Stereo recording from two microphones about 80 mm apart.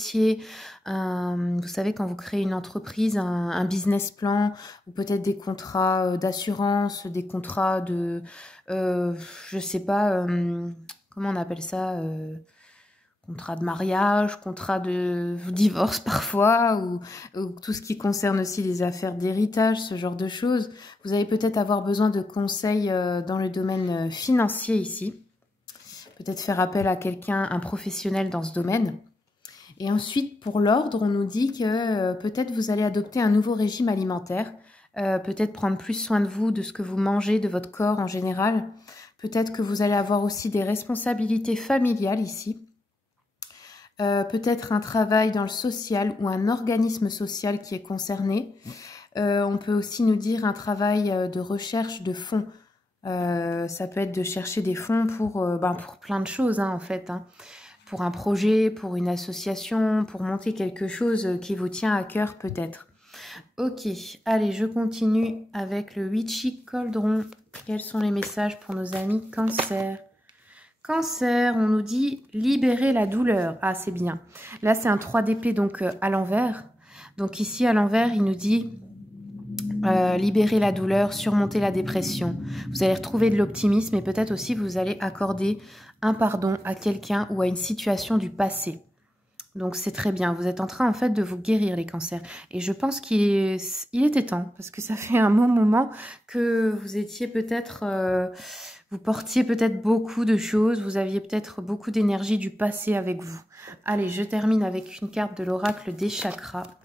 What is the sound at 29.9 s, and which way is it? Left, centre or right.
Speech, left.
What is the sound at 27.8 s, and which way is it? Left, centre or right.
Speech, centre.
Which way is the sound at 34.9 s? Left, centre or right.
Centre.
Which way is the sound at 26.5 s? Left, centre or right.
Left.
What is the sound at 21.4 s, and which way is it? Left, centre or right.
A woman's voice, left.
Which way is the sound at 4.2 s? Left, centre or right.
Left.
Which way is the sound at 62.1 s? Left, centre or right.
Left.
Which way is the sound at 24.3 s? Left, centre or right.
Left.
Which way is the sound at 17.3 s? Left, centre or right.
Left.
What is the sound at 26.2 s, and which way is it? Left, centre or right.
A woman's voice, left.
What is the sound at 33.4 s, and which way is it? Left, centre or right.
A woman's voice, left.